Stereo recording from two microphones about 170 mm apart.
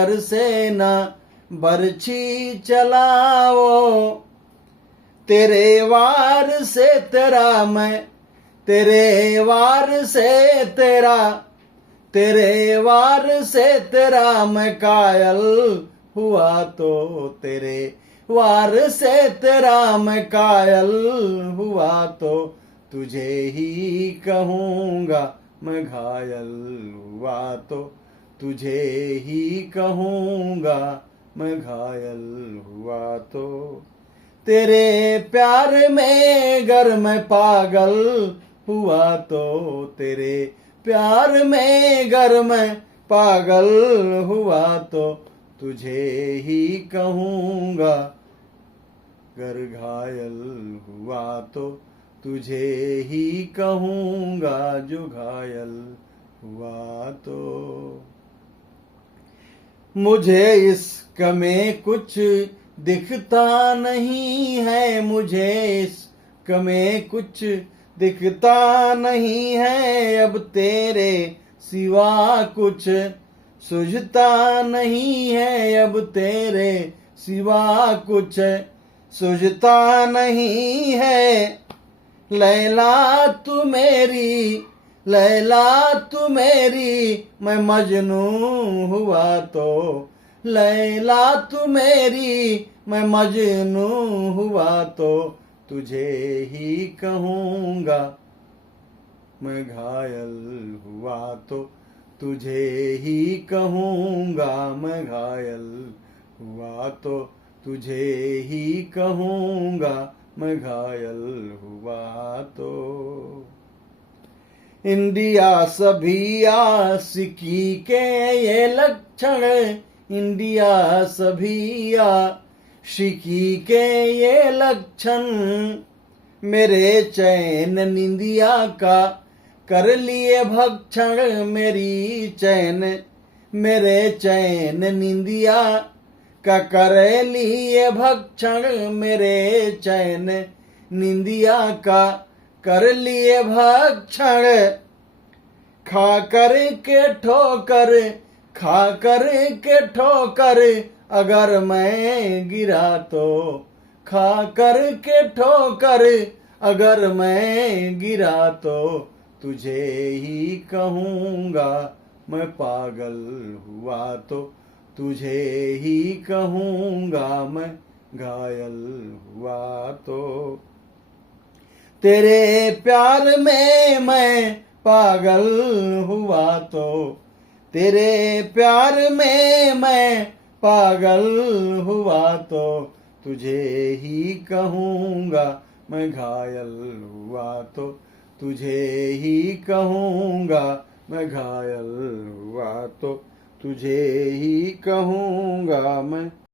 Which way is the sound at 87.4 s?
20° right (ahead or behind).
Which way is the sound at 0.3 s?
20° right (ahead or behind).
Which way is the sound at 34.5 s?
15° right (ahead or behind).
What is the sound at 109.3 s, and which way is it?
Mantra, 20° right (ahead or behind).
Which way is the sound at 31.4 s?
20° right (ahead or behind).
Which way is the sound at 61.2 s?
20° right (ahead or behind).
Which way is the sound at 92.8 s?
20° right (ahead or behind).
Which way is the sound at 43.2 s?
15° right (ahead or behind).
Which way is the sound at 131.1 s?
25° right (ahead or behind).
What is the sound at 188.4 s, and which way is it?
Mantra, 20° right (ahead or behind).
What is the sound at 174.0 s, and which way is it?
Mantra, 20° right (ahead or behind).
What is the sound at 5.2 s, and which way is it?
Mantra, 15° right (ahead or behind).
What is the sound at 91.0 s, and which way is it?
Mantra, 20° right (ahead or behind).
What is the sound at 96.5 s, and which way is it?
Mantra, 20° right (ahead or behind).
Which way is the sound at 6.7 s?
20° right (ahead or behind).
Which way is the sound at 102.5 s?
20° right (ahead or behind).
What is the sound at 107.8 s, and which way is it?
Mantra, 20° right (ahead or behind).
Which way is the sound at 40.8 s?
20° right (ahead or behind).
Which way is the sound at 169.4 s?
20° right (ahead or behind).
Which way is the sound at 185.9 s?
20° right (ahead or behind).